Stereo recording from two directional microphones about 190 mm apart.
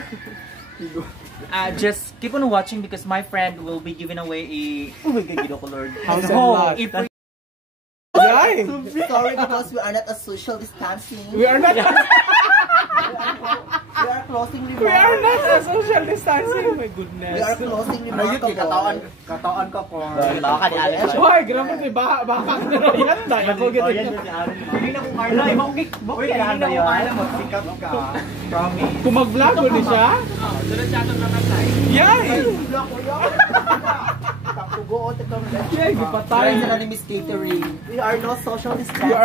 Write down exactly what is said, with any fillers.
Uh, just keep on watching because my friend will be giving away a... Oh my God, Lord. So, if we... Sorry, because we are not a social distancing. We are not... we, are, we are closing remarks. We are not a social distancing. Oh my goodness. We are closing remarks. Katawan, katawan ka po. Baka ni Alex. Hoy, grabe ito. Baka ka na yan. Ako ganyan. Hindi na kung Carla. Hindi na kung Carla magsikat ka. Promise. Kung mag-vlog mo ni siya? Oo. Doon siya ito naman tayo. Yay! Vlog ko yun. Tapugoon ito. Yay, gipatay. We are no social distancing.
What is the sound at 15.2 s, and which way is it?
Speech, 40° right (ahead or behind).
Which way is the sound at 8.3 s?
40° right (ahead or behind).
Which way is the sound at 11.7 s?
10° left (ahead or behind).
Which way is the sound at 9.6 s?
20° left (ahead or behind).